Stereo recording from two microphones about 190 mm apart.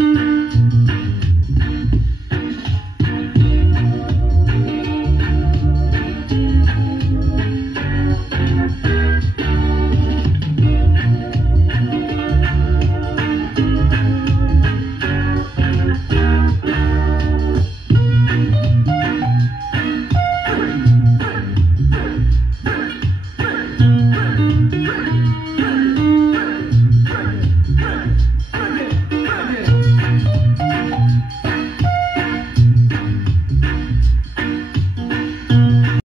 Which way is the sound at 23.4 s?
25° right (ahead or behind).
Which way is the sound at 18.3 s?
25° right (ahead or behind).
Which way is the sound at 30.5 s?
25° right (ahead or behind).